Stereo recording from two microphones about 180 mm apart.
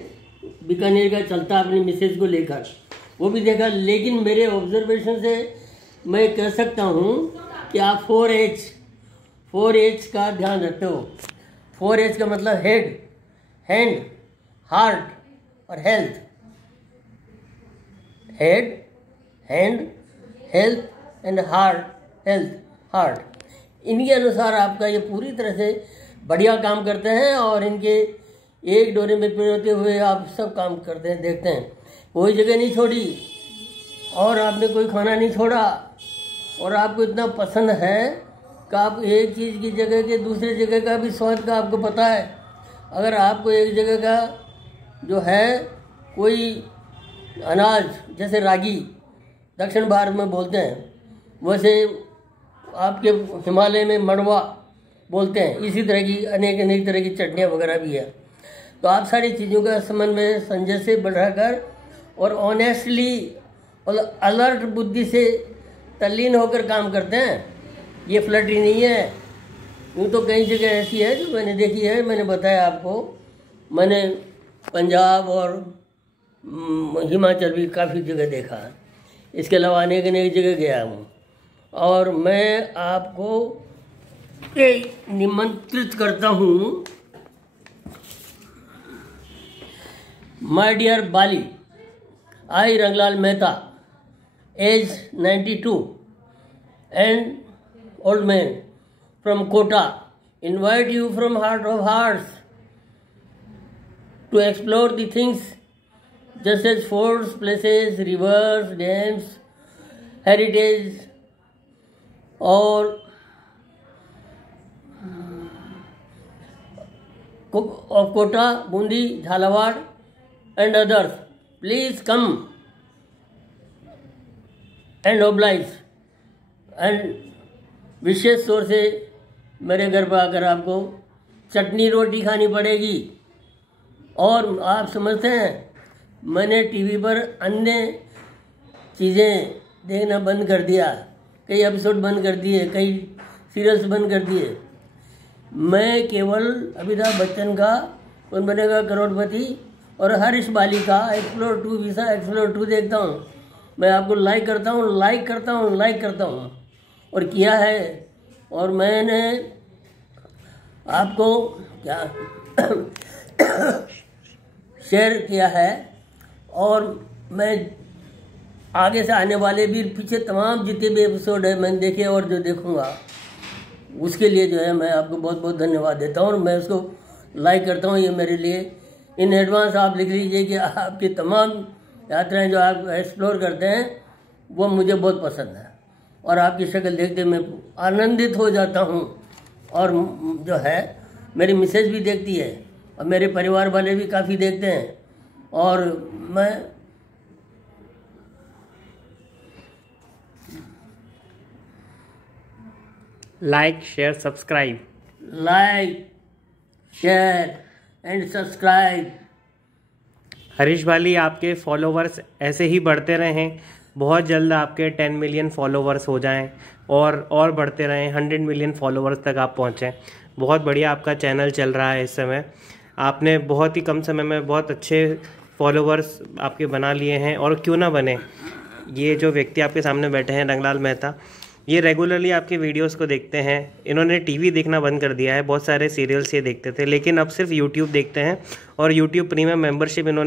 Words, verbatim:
बीकानेर का चलता अपनी मिसेज को लेकर, वो भी देखा। लेकिन मेरे ऑब्जर्वेशन से मैं कह सकता हूँ कि आप फोर एच फोर एच का ध्यान रखते हो। फोर एच का मतलब हेड, हैंड, हार्ट और health. Head, hand, health and heart, health, heart, इनके अनुसार आपका ये पूरी तरह से बढ़िया काम करते हैं और इनके एक डोरे में पिरोते हुए आप सब काम करते हैं, देखते हैं। कोई जगह नहीं छोड़ी और आपने कोई खाना नहीं छोड़ा और आपको इतना पसंद है कि आप एक चीज़ की जगह के दूसरे जगह का भी स्वाद का आपको पता है। अगर आपको एक जगह का जो है कोई अनाज, जैसे रागी दक्षिण भारत में बोलते हैं, वैसे आपके हिमालय में मड़वा बोलते हैं, इसी तरह की अनेक अनेक तरह की चटनियाँ वगैरह भी है। तो आप सारी चीज़ों का समन्वय संजय से बढ़ाकर और ऑनेस्टली और अलर्ट बुद्धि से तल्लीन होकर काम करते हैं। ये फ्लर्टी नहीं है। यूँ तो कई जगह ऐसी है जो मैंने देखी है, मैंने बताया आपको। मैंने पंजाब और हिमाचल भी काफ़ी जगह देखा है, इसके अलावा अनेक अनेक जगह गया हूँ। और मैं आपको निमंत्रित करता हूँ, my dear Bali, I Ranglal Mehta, as ninety two and old man from Kota, invite you from heart of hearts to explore the things just as forts, places, rivers, dams, heritage or of Kota, Bundi, Jhalawad and others. Please come and oblige and विशेष तौर से मेरे घर पर आकर आपको चटनी रोटी खानी पड़ेगी। और आप समझते हैं मैंने टीवी पर अन्य चीज़ें देखना बंद कर दिया, कई एपिसोड बंद कर दिए, कई सीरियल्स बंद कर दिए। मैं केवल अमिताभ बच्चन का कौन बनेगा करोड़पति और हरीश बाली का explore to visa explore to देखता हूँ। मैं आपको लाइक करता हूँ लाइक करता हूँ लाइक करता हूँ और किया है। और मैंने आपको क्या शेयर किया है और मैं आगे से आने वाले भी पीछे तमाम जितने भी एपिसोड है मैंने देखे और जो देखूंगा उसके लिए जो है मैं आपको बहुत बहुत धन्यवाद देता हूँ और मैं उसको लाइक करता हूँ। ये मेरे लिए इन एडवांस आप लिख लीजिए कि आपकी तमाम यात्राएं जो आप एक्सप्लोर करते हैं वो मुझे बहुत पसंद है और आपकी शक्ल देखते मैं आनंदित हो जाता हूँ। और जो है मेरी मिसेज भी देखती है और मेरे परिवार वाले भी काफ़ी देखते हैं और मैं like share subscribe like share and subscribe. Harish बाली, आपके फॉलोवर्स ऐसे ही बढ़ते रहें, बहुत जल्द आपके टेन मिलियन फॉलोवर्स हो जाएं और और बढ़ते रहें, हंड्रेड मिलियन फॉलोवर्स तक आप पहुंचें। बहुत बढ़िया आपका चैनल चल रहा है इस समय। आपने बहुत ही कम समय में बहुत अच्छे फॉलोवर्स आपके बना लिए हैं और क्यों ना बने। ये जो व्यक्ति आपके सामने बैठे हैं रंगलाल मेहता, ये रेगुलरली आपके वीडियोस को देखते हैं। इन्होंने टीवी देखना बंद कर दिया है, बहुत सारे सीरियल्स ये देखते थे लेकिन अब सिर्फ यूट्यूब देखते हैं और यूट्यूब प्रीमियम मेंबरशिप इन्होंने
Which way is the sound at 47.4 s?
Centre (ahead or behind).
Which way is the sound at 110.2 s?
25° right (ahead or behind).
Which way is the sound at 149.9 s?
10° right (ahead or behind).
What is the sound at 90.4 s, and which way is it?
Speech, 30° right (ahead or behind).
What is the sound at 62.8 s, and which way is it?
A man's voice, 20° right (ahead or behind).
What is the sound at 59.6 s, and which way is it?
A man's voice, centre (ahead or behind).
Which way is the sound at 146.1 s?
15° right (ahead or behind).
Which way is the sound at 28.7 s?
5° right (ahead or behind).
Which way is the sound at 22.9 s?
5° right (ahead or behind).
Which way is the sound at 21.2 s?
Centre (ahead or behind).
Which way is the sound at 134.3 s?
10° right (ahead or behind).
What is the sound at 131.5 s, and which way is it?
Speech, 15° right (ahead or behind).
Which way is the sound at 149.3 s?
30° right (ahead or behind).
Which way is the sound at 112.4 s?
25° right (ahead or behind).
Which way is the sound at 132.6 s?
30° right (ahead or behind).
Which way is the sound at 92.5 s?
25° right (ahead or behind).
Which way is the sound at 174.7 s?
10° right (ahead or behind).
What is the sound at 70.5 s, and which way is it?
A man's voice, 5° right (ahead or behind).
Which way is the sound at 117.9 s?
25° right (ahead or behind).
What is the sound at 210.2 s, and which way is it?
Speech, 5° right (ahead or behind).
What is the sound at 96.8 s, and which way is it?
A man's voice, 25° right (ahead or behind).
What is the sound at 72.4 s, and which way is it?
Speech, 20° right (ahead or behind).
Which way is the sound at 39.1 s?
10° right (ahead or behind).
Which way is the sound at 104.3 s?
25° right (ahead or behind).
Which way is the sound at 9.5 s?
5° left (ahead or behind).